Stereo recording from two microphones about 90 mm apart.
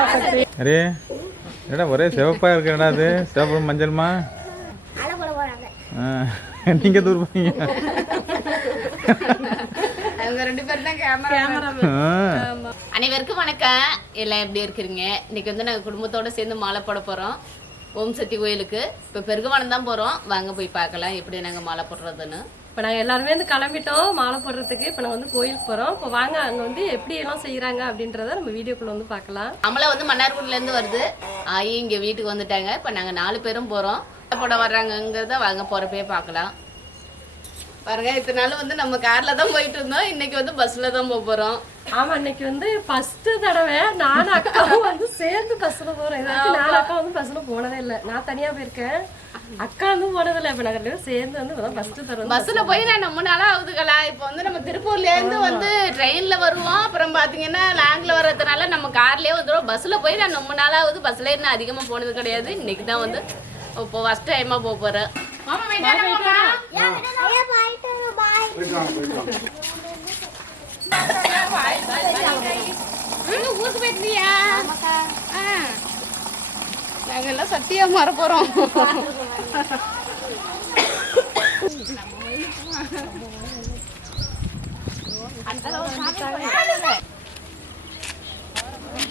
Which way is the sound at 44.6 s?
5° right (ahead or behind).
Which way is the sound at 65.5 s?
15° left (ahead or behind).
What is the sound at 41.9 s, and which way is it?
A woman's voice, 20° left (ahead or behind).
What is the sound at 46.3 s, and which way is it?
Yodeling, 10° right (ahead or behind).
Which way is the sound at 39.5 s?
15° right (ahead or behind).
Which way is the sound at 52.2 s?
10° right (ahead or behind).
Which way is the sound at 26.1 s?
Centre (ahead or behind).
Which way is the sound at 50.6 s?
15° left (ahead or behind).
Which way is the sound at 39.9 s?
5° right (ahead or behind).